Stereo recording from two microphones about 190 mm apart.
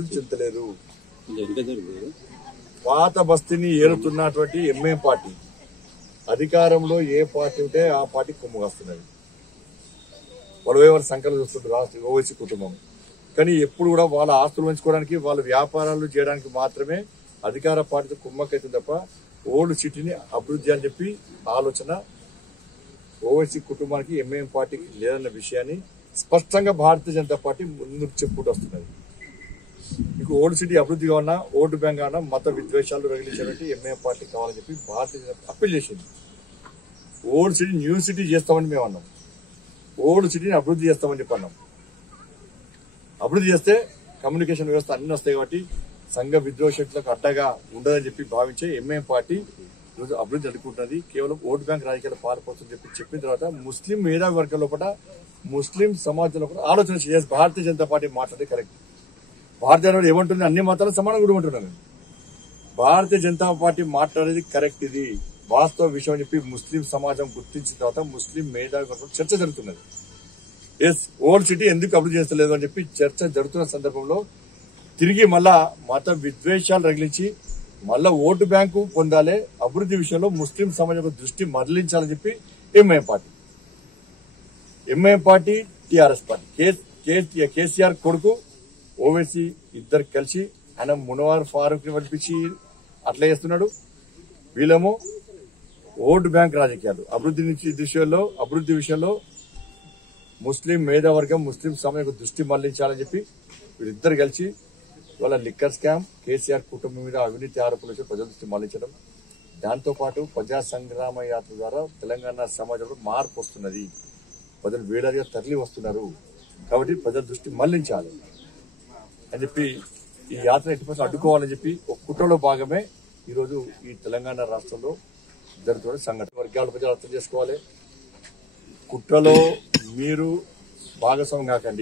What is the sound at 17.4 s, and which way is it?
A man's voice, 35° right (ahead or behind).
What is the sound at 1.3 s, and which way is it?
A man's voice, 35° right (ahead or behind).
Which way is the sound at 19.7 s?
30° right (ahead or behind).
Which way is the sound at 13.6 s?
30° right (ahead or behind).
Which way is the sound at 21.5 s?
35° right (ahead or behind).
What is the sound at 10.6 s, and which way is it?
A man's voice, 35° right (ahead or behind).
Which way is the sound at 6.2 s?
35° right (ahead or behind).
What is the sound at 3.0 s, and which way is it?
A man's voice, 35° right (ahead or behind).